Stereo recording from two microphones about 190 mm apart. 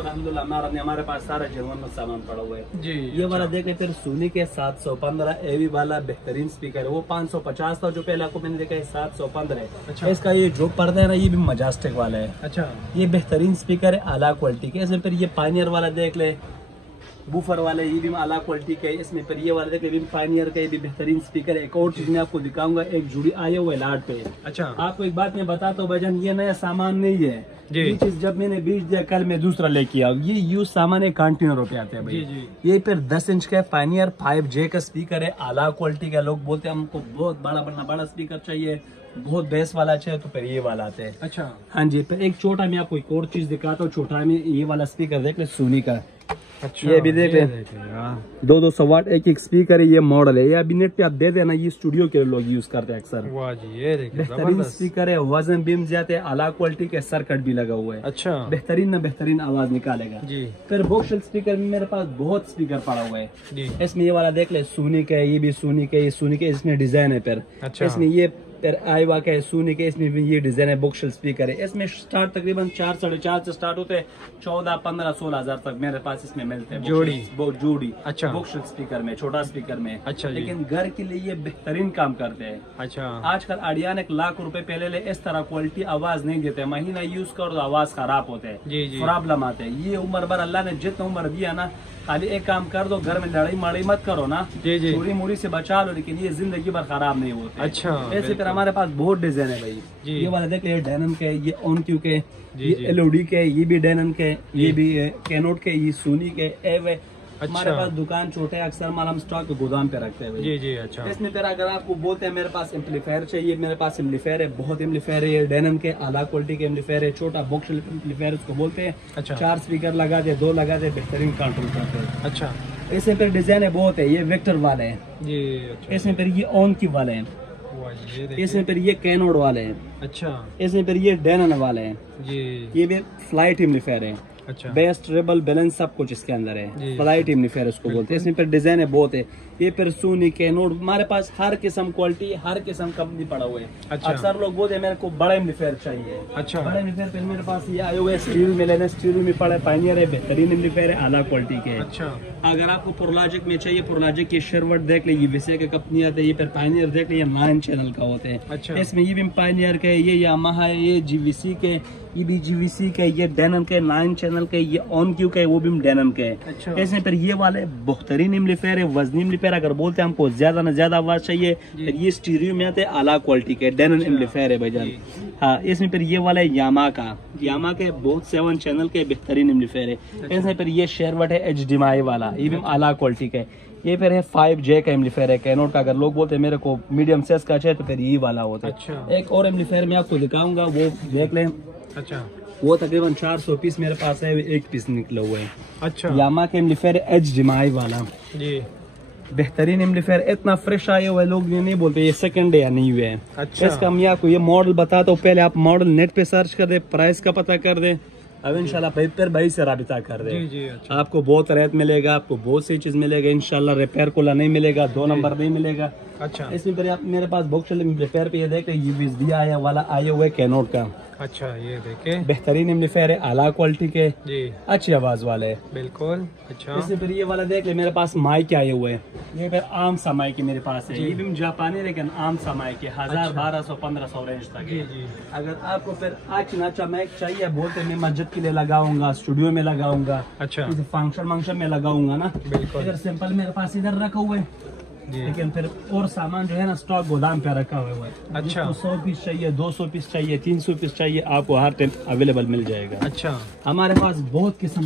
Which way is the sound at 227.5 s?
35° right (ahead or behind).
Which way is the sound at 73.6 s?
15° right (ahead or behind).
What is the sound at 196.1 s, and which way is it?
Speech, 35° right (ahead or behind).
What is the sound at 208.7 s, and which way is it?
A man's voice, 25° right (ahead or behind).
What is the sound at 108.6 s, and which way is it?
A man's voice, 50° right (ahead or behind).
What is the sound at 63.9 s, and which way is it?
Speech, 55° right (ahead or behind).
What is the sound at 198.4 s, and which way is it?
A man's voice, centre (ahead or behind).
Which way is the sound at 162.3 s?
20° left (ahead or behind).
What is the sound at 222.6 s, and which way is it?
Speech, 25° right (ahead or behind).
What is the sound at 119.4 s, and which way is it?
A man's voice, 55° right (ahead or behind).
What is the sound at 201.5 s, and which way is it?
Speech, 30° right (ahead or behind).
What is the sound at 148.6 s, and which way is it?
Speech, 10° left (ahead or behind).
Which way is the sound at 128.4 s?
45° right (ahead or behind).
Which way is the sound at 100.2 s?
40° right (ahead or behind).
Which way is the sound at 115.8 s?
45° right (ahead or behind).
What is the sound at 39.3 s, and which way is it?
A man's voice, centre (ahead or behind).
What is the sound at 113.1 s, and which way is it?
Speech, 30° right (ahead or behind).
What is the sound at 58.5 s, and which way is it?
Speech, 15° left (ahead or behind).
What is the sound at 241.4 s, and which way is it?
A man's voice, 35° right (ahead or behind).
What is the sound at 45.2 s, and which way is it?
Speech, 30° right (ahead or behind).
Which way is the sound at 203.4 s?
15° right (ahead or behind).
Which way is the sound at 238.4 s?
20° right (ahead or behind).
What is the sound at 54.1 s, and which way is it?
Speech, 15° left (ahead or behind).